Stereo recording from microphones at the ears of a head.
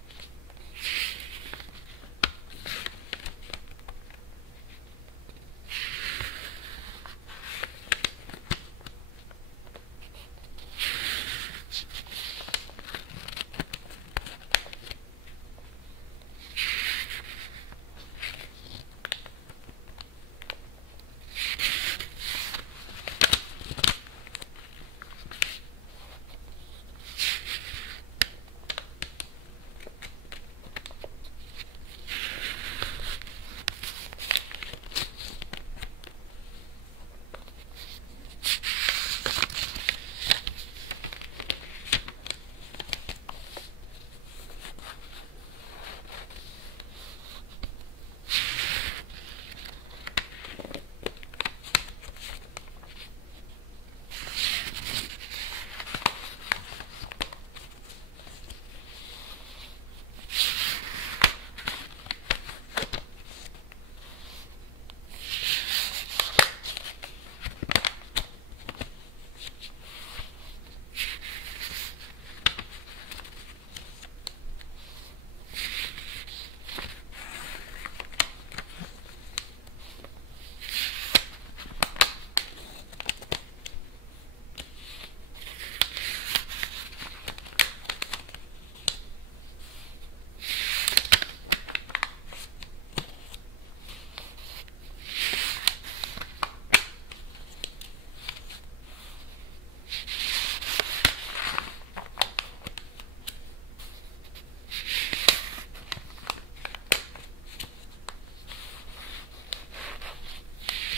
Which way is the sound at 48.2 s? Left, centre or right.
Right.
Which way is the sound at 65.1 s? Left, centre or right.
Right.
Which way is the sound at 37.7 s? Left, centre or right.
Right.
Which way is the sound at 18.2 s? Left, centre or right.
Left.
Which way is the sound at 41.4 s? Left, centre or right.
Left.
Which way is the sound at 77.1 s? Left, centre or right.
Left.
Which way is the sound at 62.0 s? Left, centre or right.
Left.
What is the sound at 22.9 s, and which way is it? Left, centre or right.
Shuffling cards, left.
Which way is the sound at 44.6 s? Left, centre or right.
Left.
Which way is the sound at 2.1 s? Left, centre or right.
Left.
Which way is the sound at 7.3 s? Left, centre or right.
Left.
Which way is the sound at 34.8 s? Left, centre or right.
Left.